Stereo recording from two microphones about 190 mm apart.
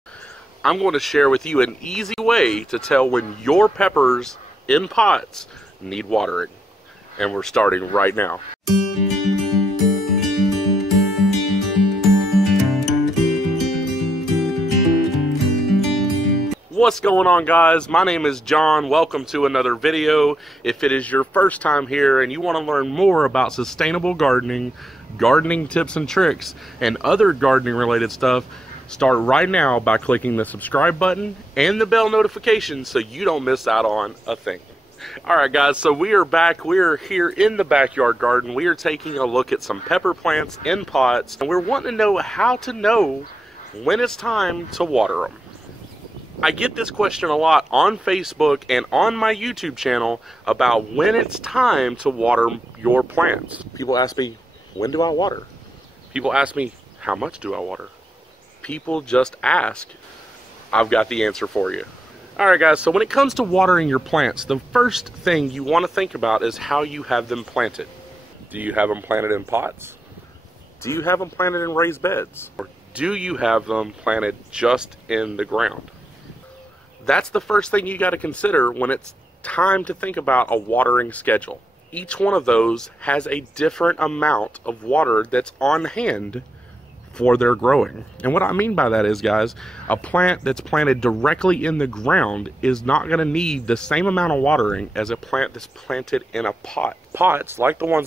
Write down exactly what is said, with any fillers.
I'm going to share with you an easy way to tell when your peppers in pots need watering. And we're starting right now. What's going on, guys? My name is John. Welcome to another video. If it is your first time here and you want to learn more about sustainable gardening, gardening tips and tricks, and other gardening related stuff, start right now by clicking the subscribe button and the bell notification so you don't miss out on a thing. Alright guys, so we are back. We are here in the backyard garden. We are taking a look at some pepper plants in pots, and we're wanting to know how to know when it's time to water them. I get this question a lot on Facebook and on my YouTube channel about when it's time to water your plants. People ask me, when do I water? People ask me, how much do I water? People just ask. I've got the answer for you. Alright guys, so when it comes to watering your plants, the first thing you want to think about is how you have them planted. Do you have them planted in pots? Do you have them planted in raised beds? Or do you have them planted just in the ground? That's the first thing you got to consider when it's time to think about a watering schedule. Each one of those has a different amount of water that's on hand for their growing. And what I mean by that is, guys, a plant that's planted directly in the ground is not going to need the same amount of watering as a plant that's planted in a pot. Pots, like the ones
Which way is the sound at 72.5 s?
5° right (ahead or behind).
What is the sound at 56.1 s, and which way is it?
Speech, 5° right (ahead or behind).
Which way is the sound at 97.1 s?
10° right (ahead or behind).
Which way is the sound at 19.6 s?
Centre (ahead or behind).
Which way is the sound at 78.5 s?
5° left (ahead or behind).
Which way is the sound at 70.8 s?
15° left (ahead or behind).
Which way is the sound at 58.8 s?
5° left (ahead or behind).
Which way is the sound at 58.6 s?
5° left (ahead or behind).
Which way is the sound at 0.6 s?
Centre (ahead or behind).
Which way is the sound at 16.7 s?
5° left (ahead or behind).